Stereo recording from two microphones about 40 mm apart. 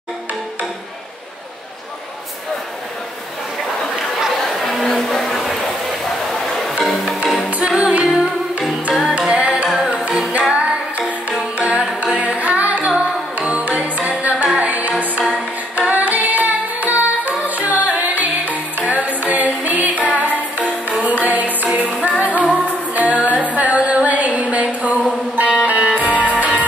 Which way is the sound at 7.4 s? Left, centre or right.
Right.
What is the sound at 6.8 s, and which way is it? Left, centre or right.
Music, centre.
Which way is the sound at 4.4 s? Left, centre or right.
Centre.